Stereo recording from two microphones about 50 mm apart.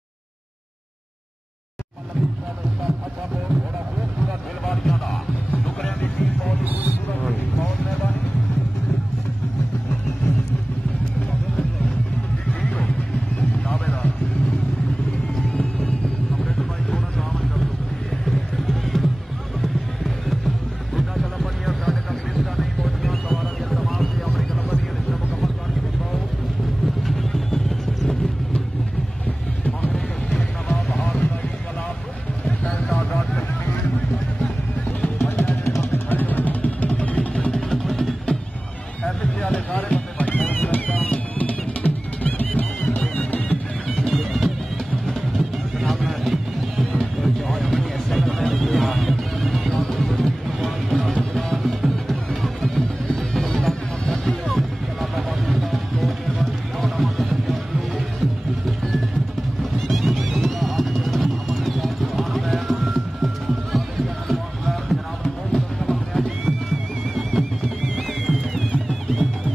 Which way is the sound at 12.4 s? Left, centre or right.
Left.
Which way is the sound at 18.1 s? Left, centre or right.
Centre.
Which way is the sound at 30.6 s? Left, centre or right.
Centre.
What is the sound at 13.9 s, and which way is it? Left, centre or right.
Vehicle, left.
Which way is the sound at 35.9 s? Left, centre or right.
Left.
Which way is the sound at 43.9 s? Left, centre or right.
Centre.